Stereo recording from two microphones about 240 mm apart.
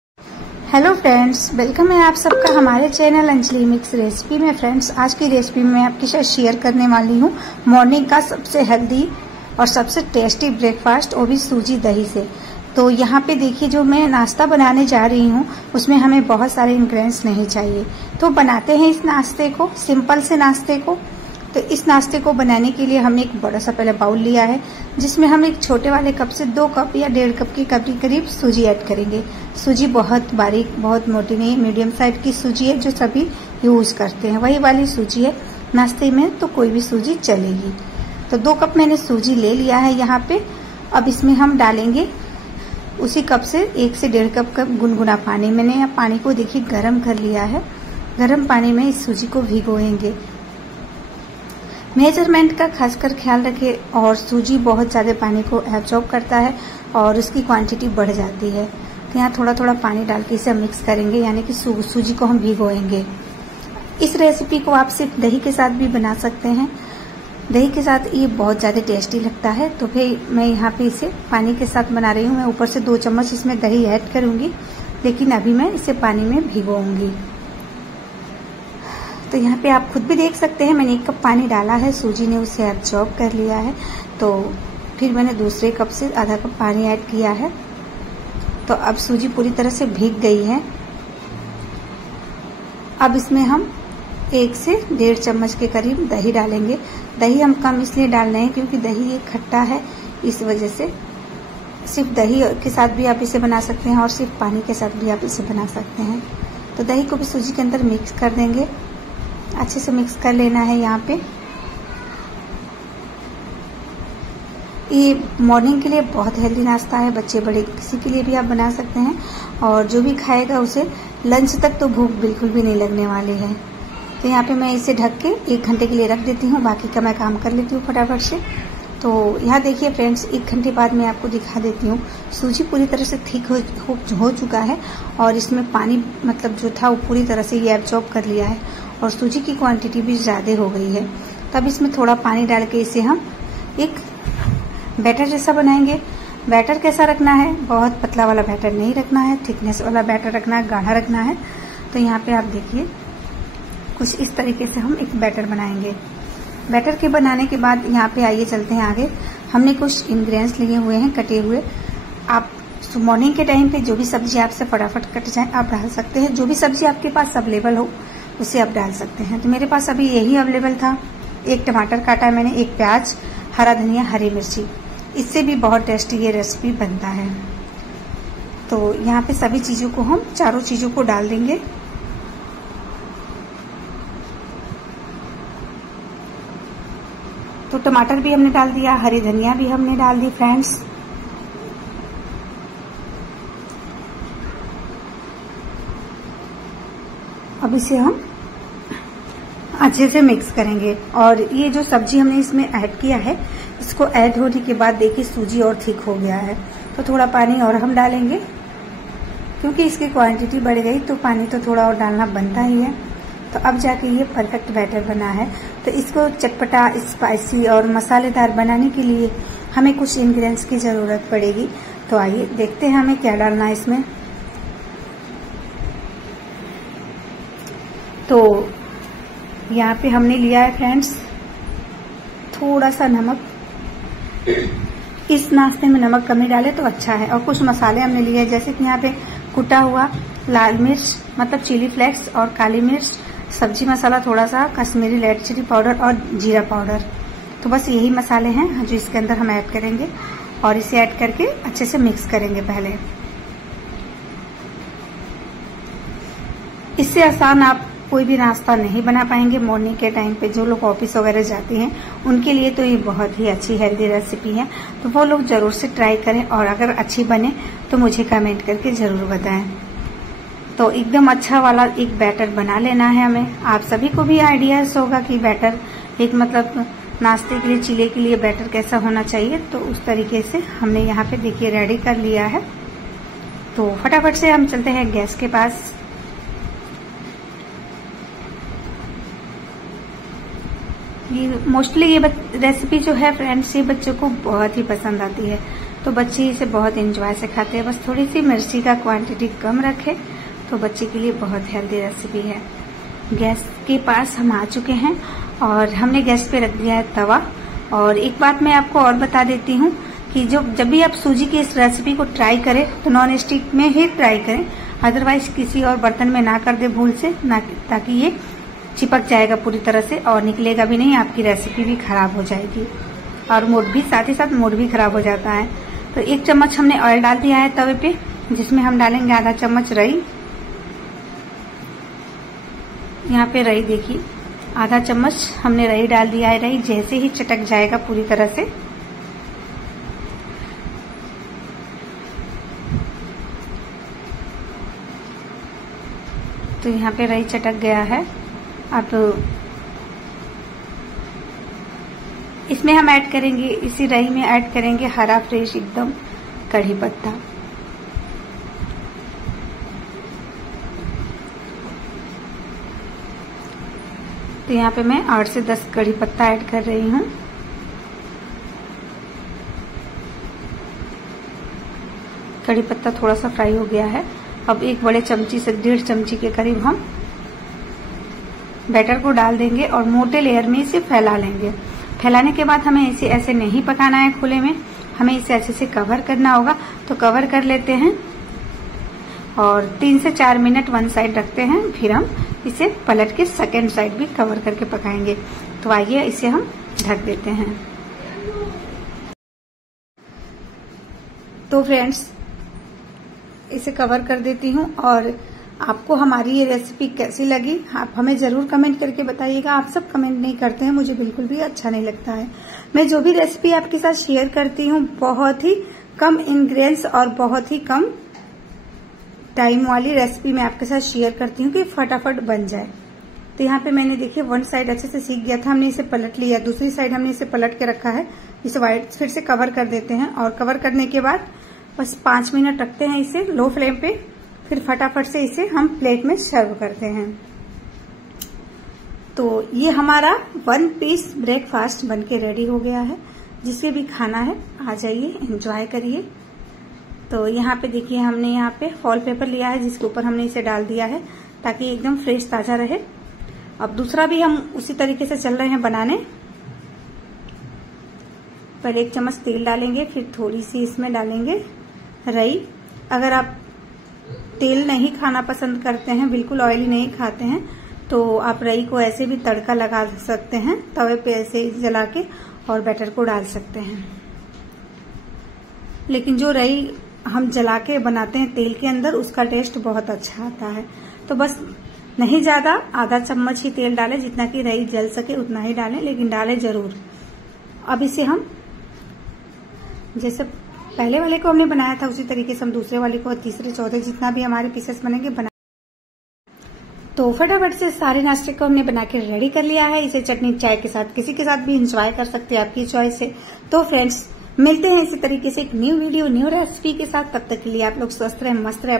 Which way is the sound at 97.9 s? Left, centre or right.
Centre.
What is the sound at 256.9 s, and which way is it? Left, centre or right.
A woman's voice, centre.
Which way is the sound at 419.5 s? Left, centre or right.
Centre.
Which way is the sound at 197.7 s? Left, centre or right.
Centre.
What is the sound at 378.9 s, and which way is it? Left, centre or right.
A woman's voice, centre.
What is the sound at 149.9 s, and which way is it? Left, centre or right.
A woman's voice, centre.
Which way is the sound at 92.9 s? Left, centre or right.
Centre.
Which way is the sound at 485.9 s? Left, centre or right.
Centre.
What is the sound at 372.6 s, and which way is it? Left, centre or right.
A woman's voice, centre.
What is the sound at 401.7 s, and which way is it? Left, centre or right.
A woman's voice, centre.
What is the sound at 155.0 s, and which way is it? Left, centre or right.
A woman's voice, centre.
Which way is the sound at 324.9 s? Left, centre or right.
Centre.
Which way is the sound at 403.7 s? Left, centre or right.
Centre.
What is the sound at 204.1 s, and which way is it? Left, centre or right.
A woman's voice, centre.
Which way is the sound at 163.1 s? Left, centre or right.
Centre.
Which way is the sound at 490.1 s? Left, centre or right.
Centre.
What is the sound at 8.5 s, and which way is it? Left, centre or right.
A woman's voice, centre.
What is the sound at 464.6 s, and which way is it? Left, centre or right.
A woman's voice, centre.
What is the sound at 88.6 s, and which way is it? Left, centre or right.
A woman's voice, centre.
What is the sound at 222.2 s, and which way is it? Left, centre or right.
A woman's voice, centre.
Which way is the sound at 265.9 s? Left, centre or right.
Centre.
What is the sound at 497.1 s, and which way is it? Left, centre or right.
A woman's voice, centre.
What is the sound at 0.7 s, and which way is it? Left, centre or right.
A woman's voice, centre.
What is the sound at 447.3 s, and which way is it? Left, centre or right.
A woman's voice, centre.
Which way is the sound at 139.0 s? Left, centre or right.
Centre.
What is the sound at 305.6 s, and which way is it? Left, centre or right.
A woman's voice, centre.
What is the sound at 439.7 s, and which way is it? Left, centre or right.
A woman's voice, centre.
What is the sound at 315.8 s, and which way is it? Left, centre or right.
A woman's voice, centre.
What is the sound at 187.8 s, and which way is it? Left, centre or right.
A woman's voice, centre.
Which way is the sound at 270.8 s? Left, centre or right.
Centre.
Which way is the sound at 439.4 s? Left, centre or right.
Centre.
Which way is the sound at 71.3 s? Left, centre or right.
Centre.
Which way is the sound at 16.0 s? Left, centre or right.
Centre.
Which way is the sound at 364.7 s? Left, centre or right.
Centre.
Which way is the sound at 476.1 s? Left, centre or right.
Centre.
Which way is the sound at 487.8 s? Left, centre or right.
Centre.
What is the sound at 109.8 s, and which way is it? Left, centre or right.
A woman's voice, centre.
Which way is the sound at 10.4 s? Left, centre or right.
Centre.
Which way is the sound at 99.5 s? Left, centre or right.
Centre.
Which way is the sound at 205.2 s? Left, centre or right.
Centre.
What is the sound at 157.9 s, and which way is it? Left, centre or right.
A woman's voice, centre.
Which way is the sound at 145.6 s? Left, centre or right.
Centre.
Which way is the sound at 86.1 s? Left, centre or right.
Centre.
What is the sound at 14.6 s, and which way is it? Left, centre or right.
A woman's voice, centre.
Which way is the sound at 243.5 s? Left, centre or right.
Centre.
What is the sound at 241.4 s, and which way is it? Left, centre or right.
A woman's voice, centre.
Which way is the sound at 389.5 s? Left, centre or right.
Centre.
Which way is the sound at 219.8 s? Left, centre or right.
Centre.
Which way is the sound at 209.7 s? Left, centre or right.
Centre.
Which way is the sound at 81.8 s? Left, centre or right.
Centre.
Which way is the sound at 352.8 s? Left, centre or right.
Centre.